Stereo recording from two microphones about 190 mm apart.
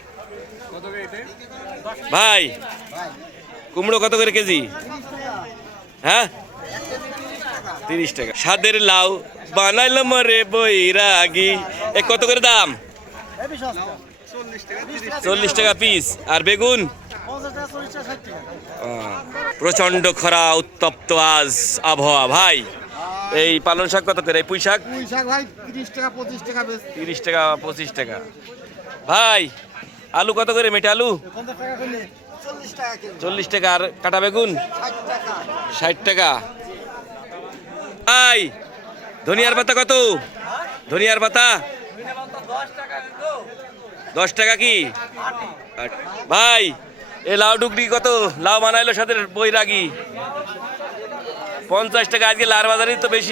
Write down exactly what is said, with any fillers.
ভাই কুমড়ো কত করে কেজি? হ্যাঁ তিরিশ টাকা। সাদের লাউ বানাইলাম রে বৈরাগী, এ কত করে দাম? চল্লিশ টাকা পিস। আর বেগুন? প্রচন্ড খরা, উত্তপ্ত আজ আবহাওয়া। ভাই এই পালং শাক কত করে? পুঁই শাক তিরিশ টাকা পঁচিশ টাকা। ভাই আলু কত করে? মেটে আলু চল্লিশ টাকা। আর কাটা বেগুন ষাট টাকা। ভাই ধনিয়ার পাতা কত? ধনিয়ার পাতা দশ টাকা কি? ভাই এ লাউ ডুগরি কত? লাউ বানাইলো সাথে বৈরাগী পঞ্চাশ টাকা। আজকে লার বাজারই তো বেশি।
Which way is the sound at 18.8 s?
Centre (ahead or behind).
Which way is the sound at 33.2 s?
20° left (ahead or behind).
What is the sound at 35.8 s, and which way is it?
A man's voice, 25° left (ahead or behind).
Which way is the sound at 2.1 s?
5° left (ahead or behind).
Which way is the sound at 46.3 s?
5° left (ahead or behind).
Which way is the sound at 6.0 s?
5° left (ahead or behind).